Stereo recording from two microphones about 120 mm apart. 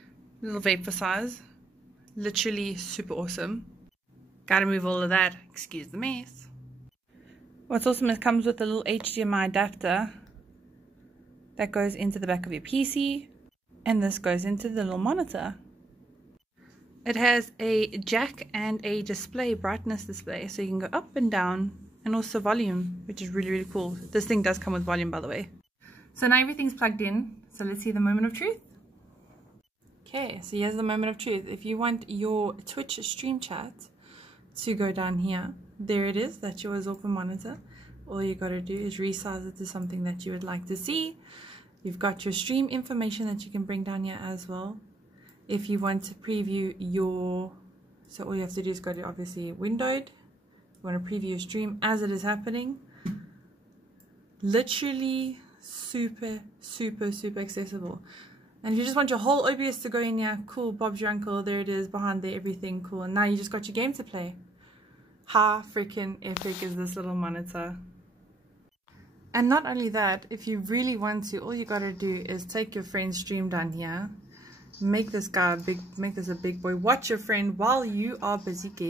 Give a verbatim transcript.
Little vapor size. Literally super awesome. Gotta remove all of that. Excuse the mess. What's awesome is it comes with a little H D M I adapter that goes into the back of your P C, and this goes into the little monitor. It has a jack and a display, brightness display, so you can go up and down, and also volume, which is really really cool. This thing does come with volume, by the way. So now everything's plugged in, so let's see the moment of truth. Okay, so here's the moment of truth. If you want your Twitch stream chat to go down here, there it is. That's your Zorba monitor. All you got to do is resize it to something that you would like to see. You've got your stream information that you can bring down here as well. If you want to preview your, so all you have to do is go to obviously windowed. You want to preview your stream as it is happening. Literally super, super, super accessible. And if you just want your whole O B S to go in here, cool, Bob's your uncle, there it is, behind there, everything cool. And now you just got your game to play. How freaking epic is this little monitor? And not only that, if you really want to, all you gotta do is take your friend's stream down here, make this guy a big, make this a big boy, watch your friend while you are busy gaming.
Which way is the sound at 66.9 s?
5° right (ahead or behind).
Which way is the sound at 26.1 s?
15° left (ahead or behind).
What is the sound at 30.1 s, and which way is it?
A woman's voice, 45° right (ahead or behind).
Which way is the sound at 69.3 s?
30° right (ahead or behind).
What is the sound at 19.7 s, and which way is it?
Speech, 5° left (ahead or behind).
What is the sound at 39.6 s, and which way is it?
Speech, 40° right (ahead or behind).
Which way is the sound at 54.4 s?
45° right (ahead or behind).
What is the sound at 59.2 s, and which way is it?
A woman's voice, 40° right (ahead or behind).